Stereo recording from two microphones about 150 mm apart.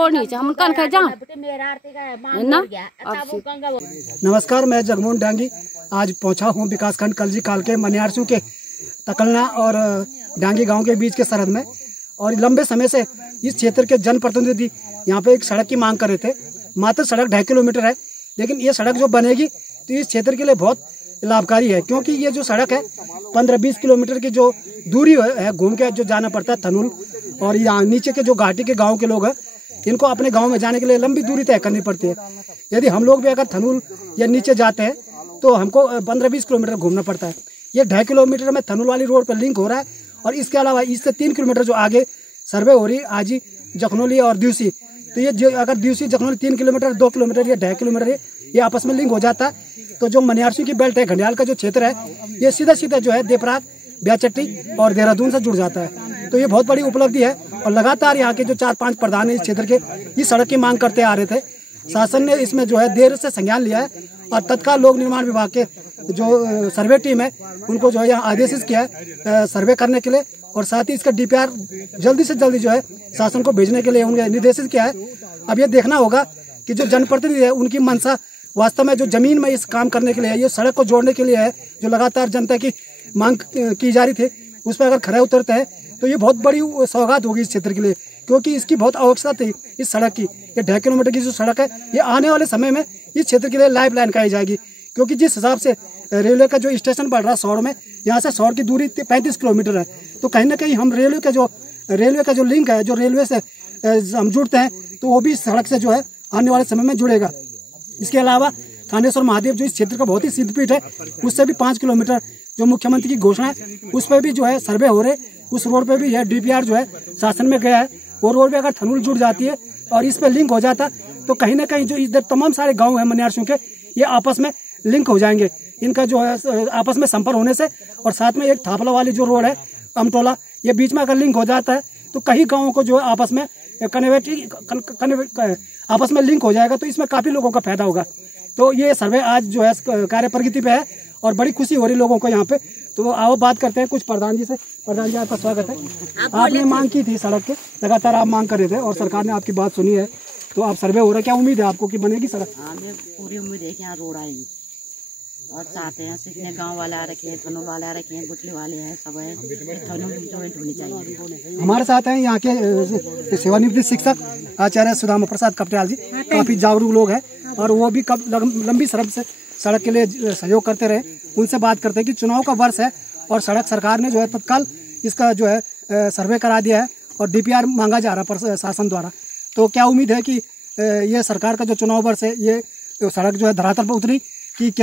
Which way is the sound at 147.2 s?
10° right (ahead or behind).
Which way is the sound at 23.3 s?
10° left (ahead or behind).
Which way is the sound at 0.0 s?
Centre (ahead or behind).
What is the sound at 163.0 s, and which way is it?
Speech, 35° left (ahead or behind).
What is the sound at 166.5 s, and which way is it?
Speech, 15° right (ahead or behind).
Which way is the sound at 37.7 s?
5° left (ahead or behind).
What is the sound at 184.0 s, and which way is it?
Cricket, 10° right (ahead or behind).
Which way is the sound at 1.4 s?
90° left.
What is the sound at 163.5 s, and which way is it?
Speech, 15° left (ahead or behind).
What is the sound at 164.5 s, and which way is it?
Speech, centre (ahead or behind).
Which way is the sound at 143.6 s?
10° left (ahead or behind).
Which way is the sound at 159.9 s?
30° left (ahead or behind).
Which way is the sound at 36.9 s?
15° left (ahead or behind).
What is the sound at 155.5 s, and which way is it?
Speech, 25° left (ahead or behind).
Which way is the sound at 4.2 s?
5° left (ahead or behind).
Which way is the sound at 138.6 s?
10° right (ahead or behind).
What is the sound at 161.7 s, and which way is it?
Speech, 5° right (ahead or behind).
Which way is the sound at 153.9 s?
25° left (ahead or behind).